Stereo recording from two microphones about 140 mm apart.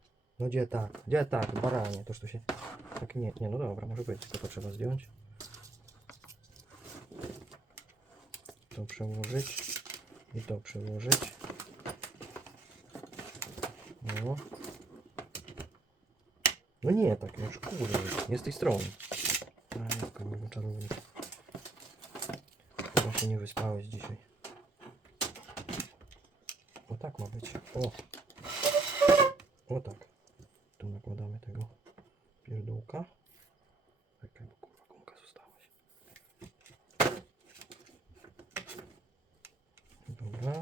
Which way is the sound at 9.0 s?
5° left (ahead or behind).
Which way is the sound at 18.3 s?
Centre (ahead or behind).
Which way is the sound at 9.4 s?
15° right (ahead or behind).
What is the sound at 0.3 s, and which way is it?
Speech, 15° right (ahead or behind).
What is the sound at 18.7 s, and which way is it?
Speech, 15° right (ahead or behind).